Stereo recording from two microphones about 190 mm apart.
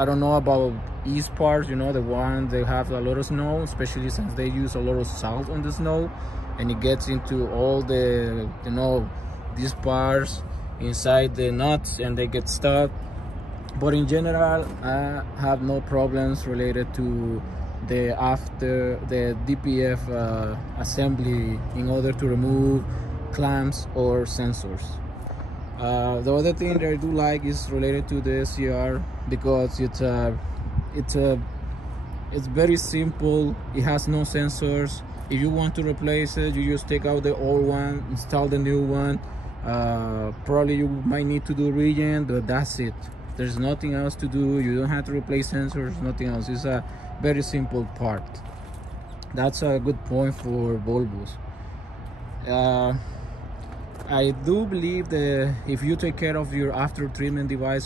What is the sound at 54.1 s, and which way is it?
Speech, 20° right (ahead or behind).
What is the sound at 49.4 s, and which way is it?
Speech, 10° right (ahead or behind).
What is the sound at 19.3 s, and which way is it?
Speech, 5° right (ahead or behind).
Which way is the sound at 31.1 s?
15° right (ahead or behind).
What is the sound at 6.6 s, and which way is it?
Speech, 20° right (ahead or behind).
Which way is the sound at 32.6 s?
15° right (ahead or behind).